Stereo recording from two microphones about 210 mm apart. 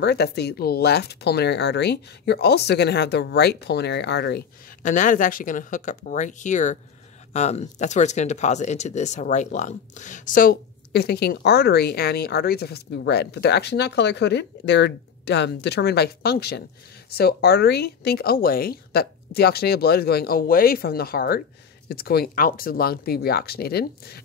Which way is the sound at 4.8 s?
40° left (ahead or behind).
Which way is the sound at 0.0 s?
50° left (ahead or behind).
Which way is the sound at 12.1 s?
45° left (ahead or behind).